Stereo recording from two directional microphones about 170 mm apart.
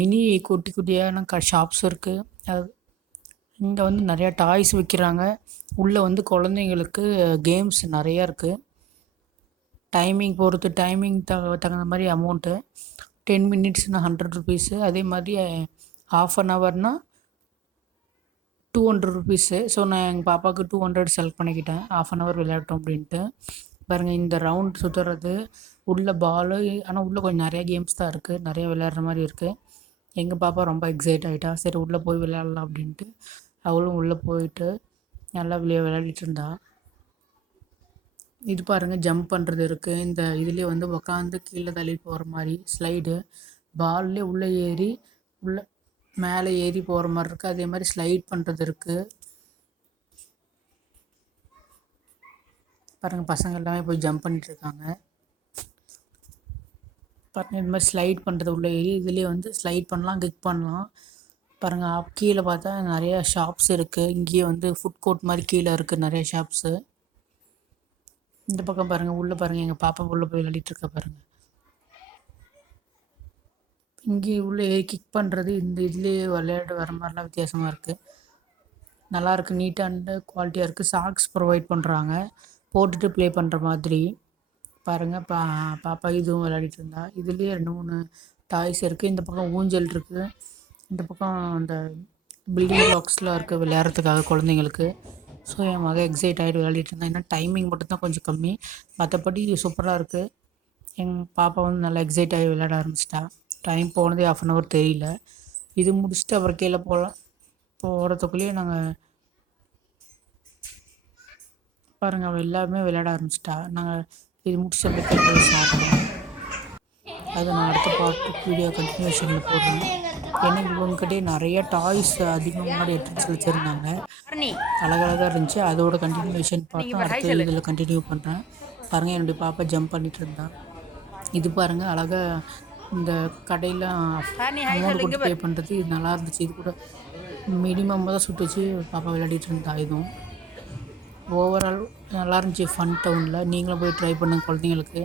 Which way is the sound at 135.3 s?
35° right (ahead or behind).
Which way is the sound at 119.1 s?
35° right (ahead or behind).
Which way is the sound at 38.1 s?
35° right (ahead or behind).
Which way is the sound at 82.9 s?
50° right (ahead or behind).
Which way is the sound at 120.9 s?
35° right (ahead or behind).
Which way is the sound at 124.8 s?
40° right (ahead or behind).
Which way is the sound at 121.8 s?
30° right (ahead or behind).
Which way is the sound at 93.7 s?
60° right (ahead or behind).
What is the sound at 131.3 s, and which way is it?
A child's voice, 35° right (ahead or behind).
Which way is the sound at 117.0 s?
35° right (ahead or behind).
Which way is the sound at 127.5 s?
45° right (ahead or behind).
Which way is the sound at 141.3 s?
35° right (ahead or behind).